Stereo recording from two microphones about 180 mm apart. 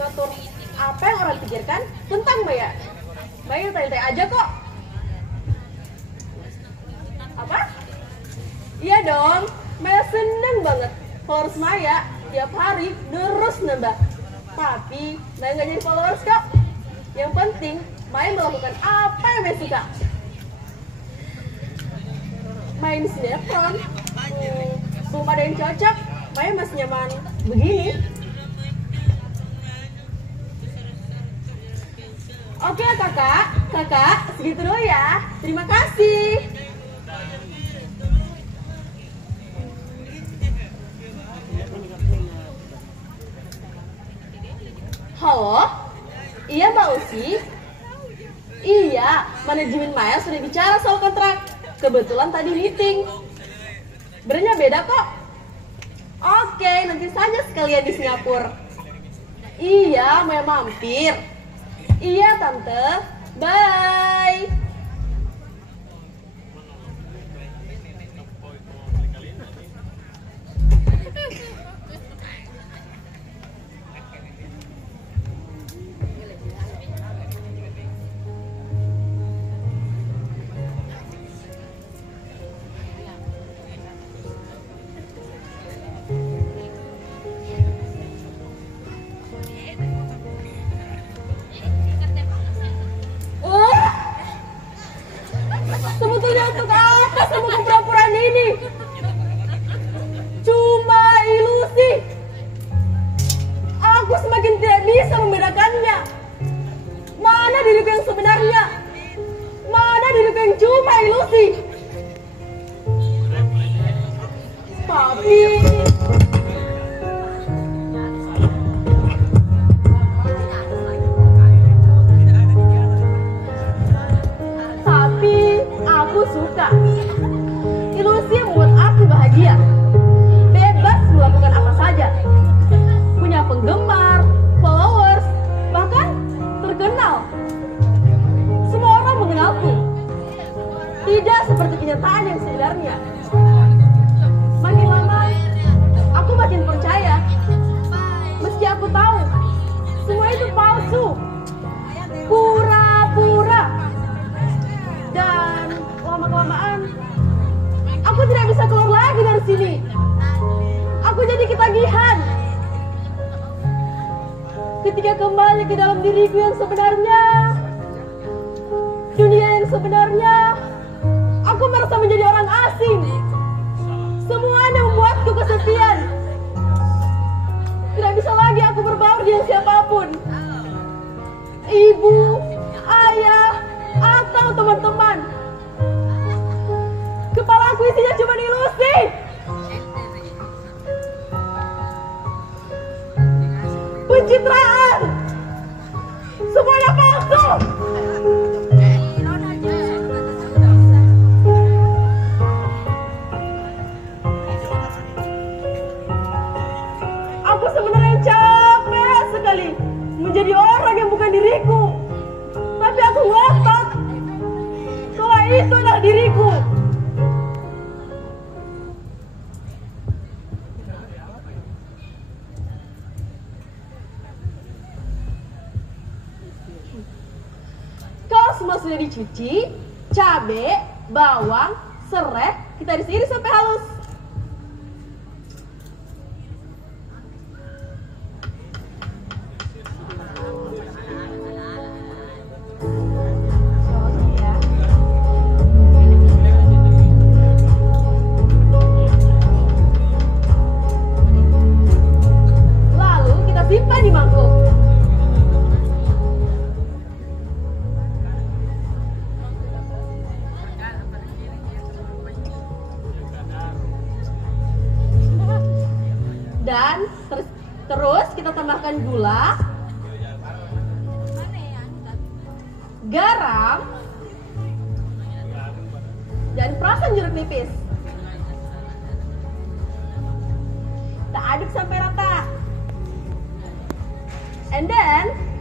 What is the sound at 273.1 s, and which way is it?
A woman's voice, 35° left (ahead or behind).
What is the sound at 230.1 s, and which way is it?
A woman's voice, 35° left (ahead or behind).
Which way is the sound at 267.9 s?
35° left (ahead or behind).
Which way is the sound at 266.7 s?
35° left (ahead or behind).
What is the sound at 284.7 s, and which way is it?
A woman's voice, 35° left (ahead or behind).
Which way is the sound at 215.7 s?
30° left (ahead or behind).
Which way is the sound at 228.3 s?
35° left (ahead or behind).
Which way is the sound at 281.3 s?
30° left (ahead or behind).